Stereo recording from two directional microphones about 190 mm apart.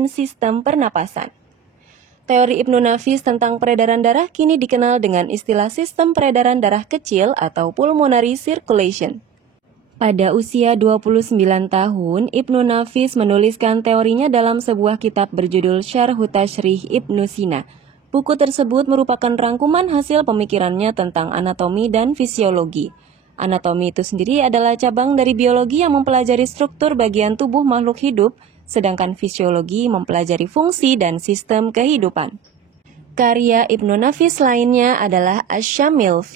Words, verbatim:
sistem pernapasan. Teori Ibnu Nafis tentang peredaran darah kini dikenal dengan istilah sistem peredaran darah kecil atau pulmonary circulation. Pada usia dua puluh sembilan tahun, Ibnu Nafis menuliskan teorinya dalam sebuah kitab berjudul Syarhu Tashrih Ibnu Sina. Buku tersebut merupakan rangkuman hasil pemikirannya tentang anatomi dan fisiologi. Anatomi itu sendiri adalah cabang dari biologi yang mempelajari struktur bagian tubuh makhluk hidup, sedangkan fisiologi mempelajari fungsi dan sistem kehidupan. Karya Ibnu Nafis lainnya adalah Asy-Syamil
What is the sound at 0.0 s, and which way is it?
A woman's voice, 35° right (ahead or behind).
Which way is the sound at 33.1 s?
45° right (ahead or behind).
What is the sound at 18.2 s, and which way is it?
A woman's voice, 30° right (ahead or behind).